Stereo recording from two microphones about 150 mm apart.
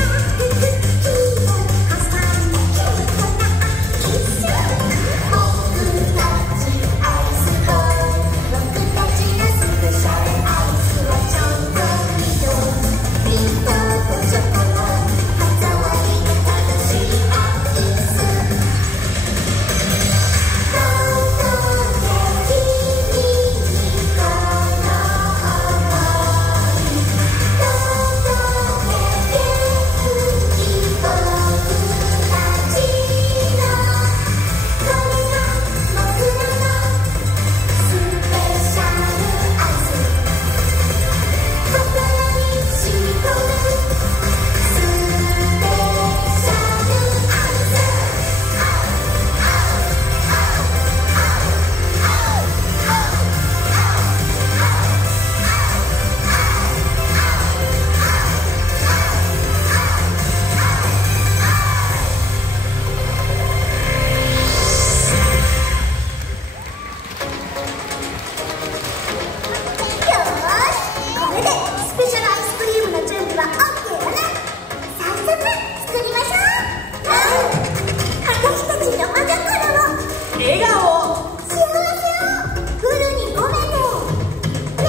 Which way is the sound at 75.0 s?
20° right (ahead or behind).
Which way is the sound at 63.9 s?
20° right (ahead or behind).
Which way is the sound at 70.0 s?
20° right (ahead or behind).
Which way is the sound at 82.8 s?
20° right (ahead or behind).